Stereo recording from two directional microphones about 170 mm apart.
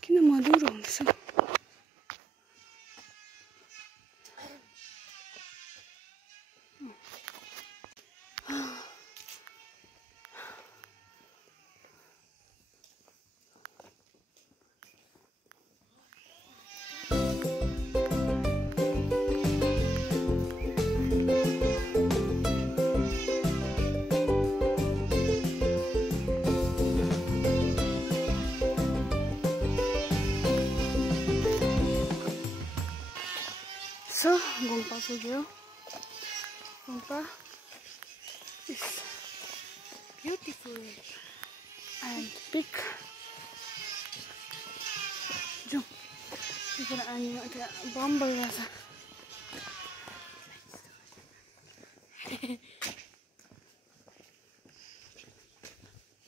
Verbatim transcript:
किन मधुरो हुन्छ So, गुम्पा पुग्यो गुम्पा is beautiful and big. Jom, kita ani ada bumble rasa.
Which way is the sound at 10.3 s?
10° left (ahead or behind).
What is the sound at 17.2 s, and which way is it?
Music, centre (ahead or behind).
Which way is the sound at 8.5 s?
20° left (ahead or behind).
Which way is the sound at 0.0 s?
Centre (ahead or behind).